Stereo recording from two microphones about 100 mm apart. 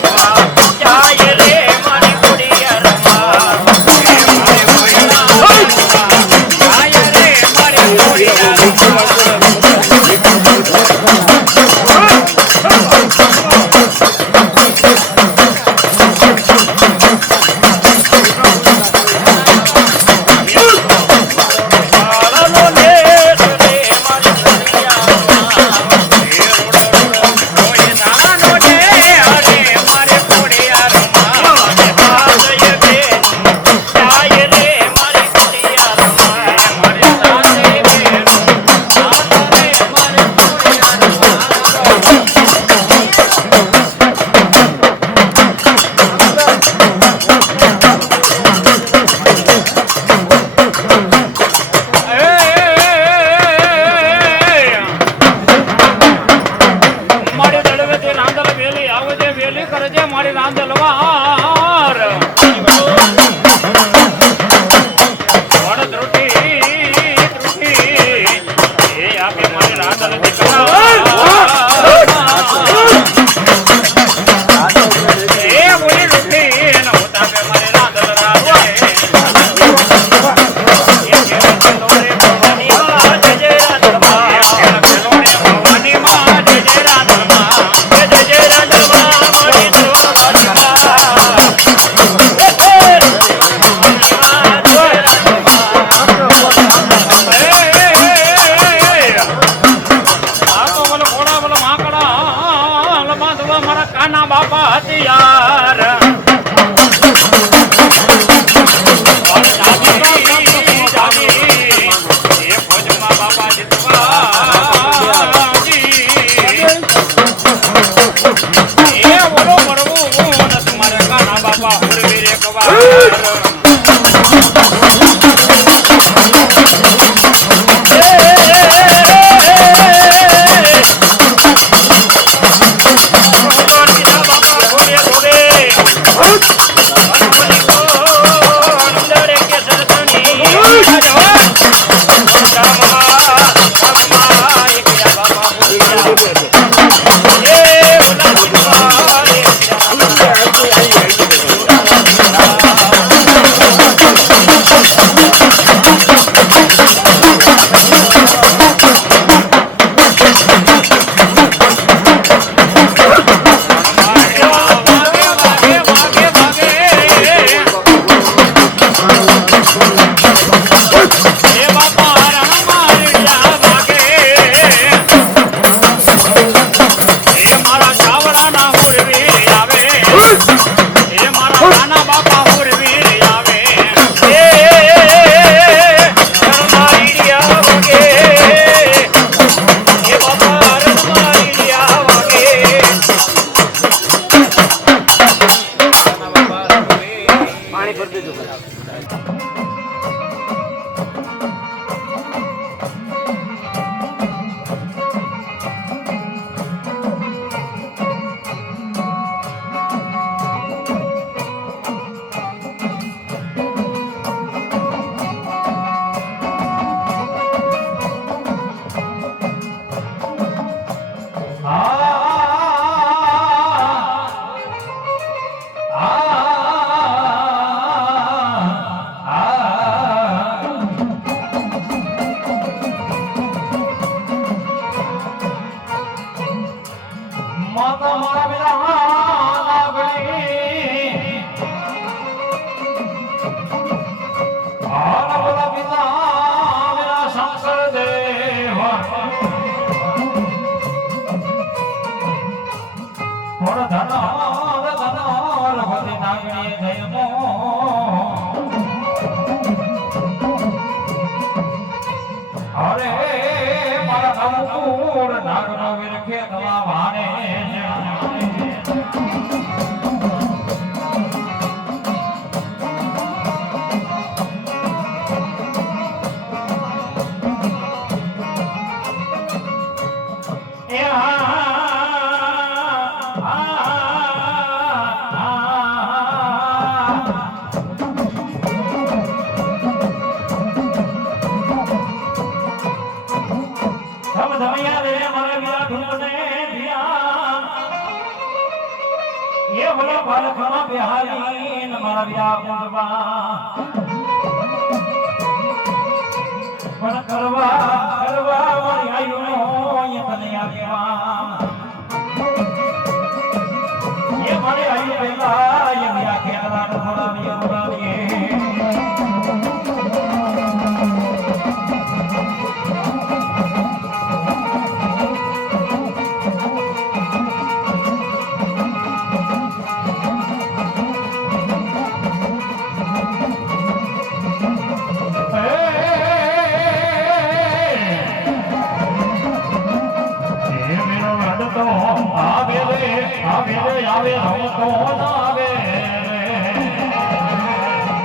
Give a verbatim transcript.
પાણી ભરી દેજો આવે આવે તો ના આવે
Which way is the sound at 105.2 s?
20° right (ahead or behind).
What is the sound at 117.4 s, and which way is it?
Music, 20° right (ahead or behind).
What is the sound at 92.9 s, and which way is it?
Music, 20° right (ahead or behind).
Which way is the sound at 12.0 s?
20° right (ahead or behind).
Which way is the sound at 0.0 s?
15° right (ahead or behind).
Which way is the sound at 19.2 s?
20° right (ahead or behind).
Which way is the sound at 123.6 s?
20° right (ahead or behind).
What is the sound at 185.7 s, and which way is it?
Music, 15° right (ahead or behind).